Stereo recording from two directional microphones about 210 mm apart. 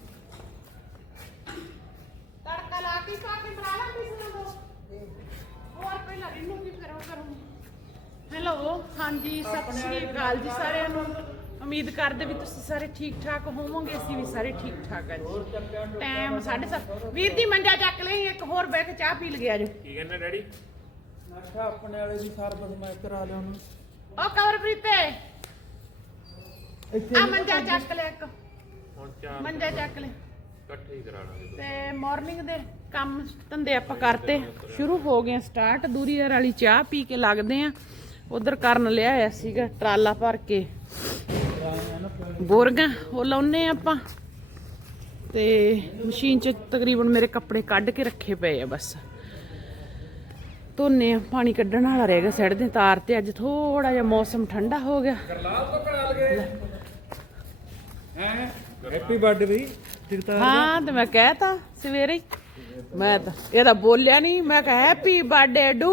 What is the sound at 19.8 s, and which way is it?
Speech, 10° right (ahead or behind).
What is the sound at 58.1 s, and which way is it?
Speech, 35° right (ahead or behind).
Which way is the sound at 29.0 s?
10° right (ahead or behind).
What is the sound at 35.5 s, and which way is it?
Speech, 50° right (ahead or behind).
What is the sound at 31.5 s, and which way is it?
A woman's voice, 10° left (ahead or behind).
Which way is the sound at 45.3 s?
30° right (ahead or behind).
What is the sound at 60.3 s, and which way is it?
Speech, 5° right (ahead or behind).